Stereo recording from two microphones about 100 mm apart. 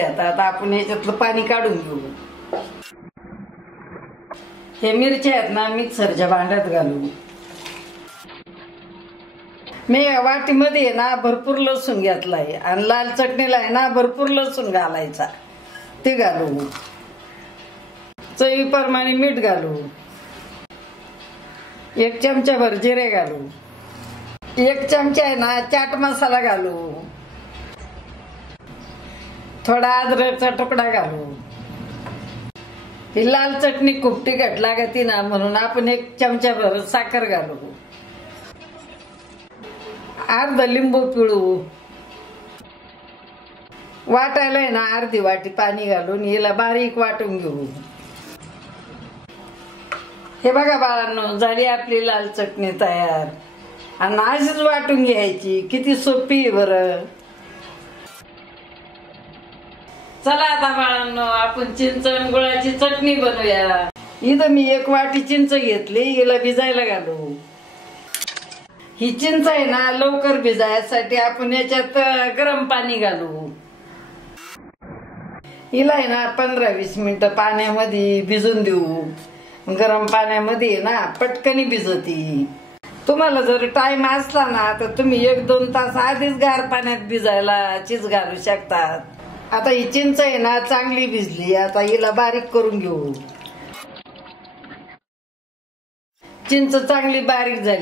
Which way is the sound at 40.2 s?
35° left (ahead or behind).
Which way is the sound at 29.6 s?
35° left (ahead or behind).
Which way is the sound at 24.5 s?
35° left (ahead or behind).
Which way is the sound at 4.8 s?
20° left (ahead or behind).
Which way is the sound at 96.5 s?
30° left (ahead or behind).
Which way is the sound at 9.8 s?
30° left (ahead or behind).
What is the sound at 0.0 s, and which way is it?
Speech, 20° left (ahead or behind).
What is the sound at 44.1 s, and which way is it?
Speech, 35° left (ahead or behind).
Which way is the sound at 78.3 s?
25° left (ahead or behind).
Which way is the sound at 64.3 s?
25° left (ahead or behind).